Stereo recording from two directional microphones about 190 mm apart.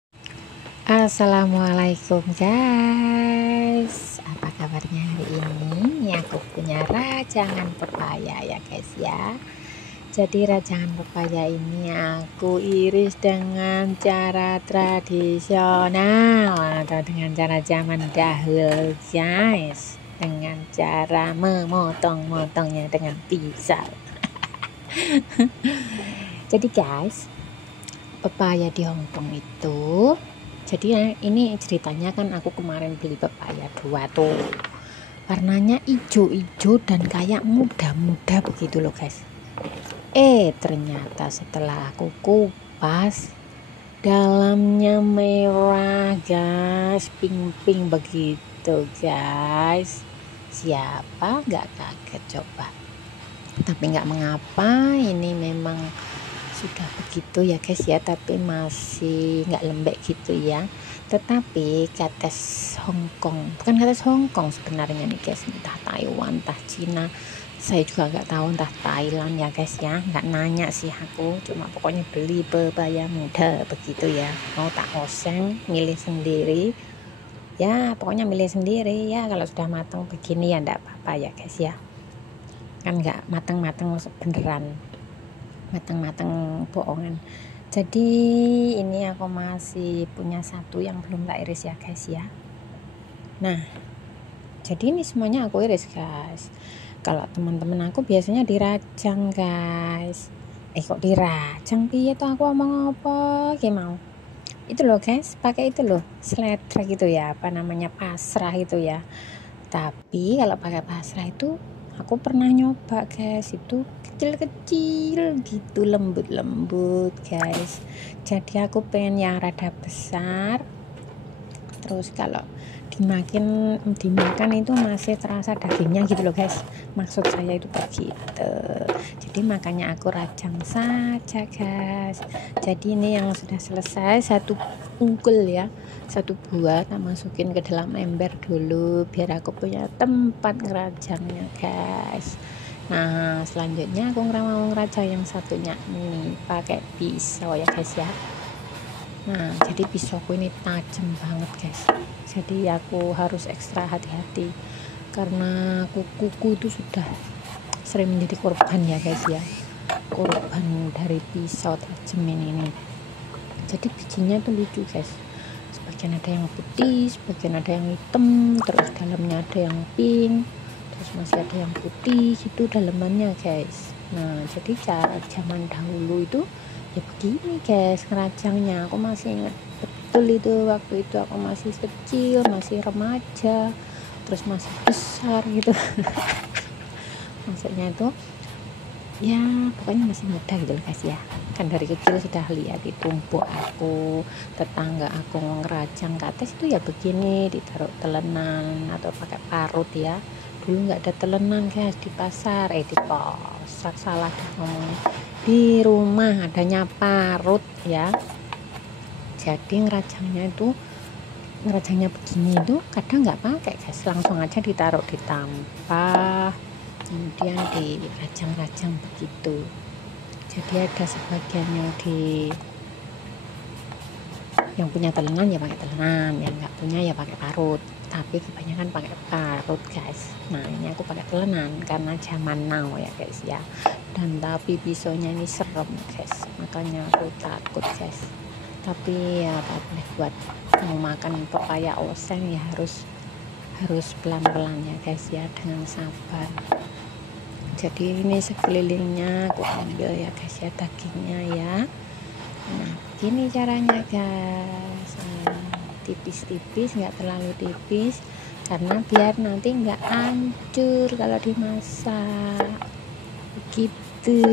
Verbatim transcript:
Assalamualaikum guys, apa kabarnya hari ini? Aku punya rajangan pepaya ya guys ya. Jadi rajangan pepaya ini aku iris dengan cara tradisional atau dengan cara zaman dahulu guys, dengan cara memotong-motongnya dengan pisau. Jadi guys, pepaya di Hongkong itu, jadi ini ceritanya kan aku kemarin beli pepaya dua tuh, warnanya hijau-hijau dan kayak muda-muda begitu loh guys. Eh ternyata setelah aku kupas, dalamnya merah guys, pink-pink begitu guys. Siapa nggak kaget coba? Tapi nggak mengapa, ini memang sudah begitu ya guys ya, tapi masih nggak lembek gitu ya. Tetapi kates Hongkong, bukan kates Hongkong sebenarnya nih guys, entah Taiwan, entah Cina, saya juga nggak tahu, entah Thailand ya guys ya, nggak nanya sih aku, cuma pokoknya beli pepaya muda begitu ya, mau tak oseng milih sendiri ya, pokoknya milih sendiri ya. Kalau sudah matang begini ya nggak apa-apa ya guys ya, kan nggak matang-matang beneran, matang-matang bohongan. Jadi ini aku masih punya satu yang belum tak iris ya guys ya. Nah jadi ini semuanya aku iris guys. Kalau teman-teman aku biasanya dirajang guys. Eh kok dirajang piye tuh, aku ngomong apa kayak mau itu loh guys, pakai itu loh sledrek gitu ya, apa namanya, pasrah itu ya. Tapi kalau pakai pasrah itu aku pernah nyoba guys, itu kecil-kecil gitu, lembut-lembut guys. Jadi aku pengen yang rada besar, terus kalau dimakan dimakan itu masih terasa dagingnya gitu loh guys, maksud saya itu begitu. Jadi makanya aku rajang saja guys. Jadi ini yang sudah selesai satu ungkul ya, satu buah, tak masukin ke dalam ember dulu biar aku punya tempat ngerajangnya guys. Nah selanjutnya aku mau ngerajang yang satunya ini pakai pisau ya guys ya. Nah jadi pisauku ini tajam banget guys, jadi aku harus ekstra hati-hati karena kukuku itu sudah sering menjadi korban ya guys ya, korban dari pisau tajam ini, ini. Jadi bijinya tuh lucu guys, sebagian ada yang putih, sebagian ada yang hitam, terus dalamnya ada yang pink, terus masih ada yang putih gitu dalamannya guys. Nah jadi cara zaman dahulu itu ya begini guys ngerajangnya. Aku masih ingat betul itu, waktu itu aku masih kecil, masih remaja, terus masih besar gitu. Maksudnya itu ya pokoknya masih muda gitu guys ya, kan dari kecil sudah lihat itu mbok aku, tetangga aku ngerajang kates itu ya begini, ditaruh telenan atau pakai parut ya. Dulu nggak ada telenan guys di pasar, eh di pasar salah ngomongnya, di rumah adanya parut ya. Jadi ngerajangnya itu ngerajangnya begini itu kadang nggak pakai guys, langsung aja ditaruh di tampah, kemudian dirajang-rajang begitu. Jadi ada sebagian yang di yang punya telenan ya pakai telenan, yang nggak punya ya pakai parut, tapi kebanyakan pakai parut guys. Nah ini aku pakai telenan karena zaman now ya guys ya, dan tapi pisaunya ini serem guys, makanya aku takut guys. Tapi ya apa boleh buat, mau makan pepaya oseng ya harus harus pelan-pelan ya guys ya, dengan sabar. Jadi ini sekelilingnya aku ambil ya guys ya, dagingnya ya. Nah gini caranya guys, tipis-tipis, nggak terlalu tipis karena biar nanti nggak hancur kalau dimasak gitu.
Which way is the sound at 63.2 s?
45° left (ahead or behind).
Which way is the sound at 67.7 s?
45° left (ahead or behind).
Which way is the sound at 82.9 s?
40° left (ahead or behind).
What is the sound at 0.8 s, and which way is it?
Speech, 45° left (ahead or behind).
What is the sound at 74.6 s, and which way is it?
Speech, 35° left (ahead or behind).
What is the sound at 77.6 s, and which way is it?
Speech, 35° left (ahead or behind).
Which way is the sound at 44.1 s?
40° left (ahead or behind).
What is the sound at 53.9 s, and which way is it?
Speech, 50° left (ahead or behind).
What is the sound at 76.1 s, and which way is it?
Speech, 10° left (ahead or behind).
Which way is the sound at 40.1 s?
40° left (ahead or behind).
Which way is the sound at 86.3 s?
20° left (ahead or behind).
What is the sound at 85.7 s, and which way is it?
Speech, 30° left (ahead or behind).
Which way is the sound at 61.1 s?
40° left (ahead or behind).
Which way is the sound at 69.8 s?
50° left (ahead or behind).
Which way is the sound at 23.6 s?
45° left (ahead or behind).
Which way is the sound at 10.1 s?
45° left (ahead or behind).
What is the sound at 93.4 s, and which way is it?
A woman's voice, 30° left (ahead or behind).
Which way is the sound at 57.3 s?
45° left (ahead or behind).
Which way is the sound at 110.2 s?
35° left (ahead or behind).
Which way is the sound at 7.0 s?
45° left (ahead or behind).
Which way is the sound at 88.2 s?
30° left (ahead or behind).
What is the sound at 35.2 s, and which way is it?
Speech, 45° left (ahead or behind).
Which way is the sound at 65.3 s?
45° left (ahead or behind).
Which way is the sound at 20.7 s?
45° left (ahead or behind).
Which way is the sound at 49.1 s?
45° left (ahead or behind).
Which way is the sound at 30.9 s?
40° left (ahead or behind).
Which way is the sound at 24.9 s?
45° left (ahead or behind).